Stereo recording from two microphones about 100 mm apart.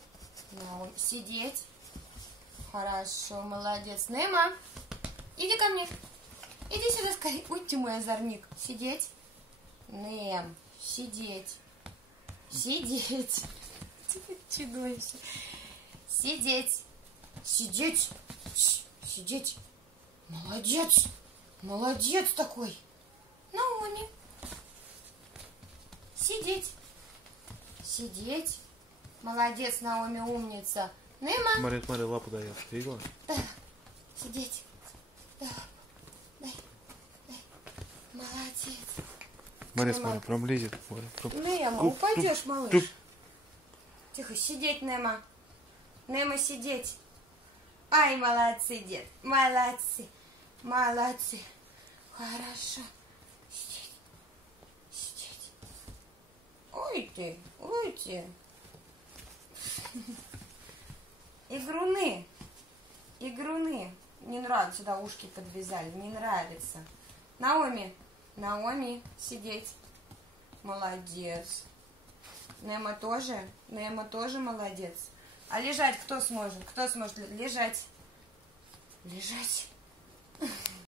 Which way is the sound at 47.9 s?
50° right (ahead or behind).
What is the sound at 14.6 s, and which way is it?
Speech, 25° right (ahead or behind).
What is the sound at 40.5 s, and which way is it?
Speech, 10° right (ahead or behind).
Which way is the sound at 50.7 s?
35° right (ahead or behind).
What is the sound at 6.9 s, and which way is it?
A woman's voice, 35° right (ahead or behind).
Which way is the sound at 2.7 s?
35° right (ahead or behind).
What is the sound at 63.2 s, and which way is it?
A woman's voice, 35° right (ahead or behind).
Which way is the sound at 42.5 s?
45° right (ahead or behind).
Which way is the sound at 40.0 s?
5° right (ahead or behind).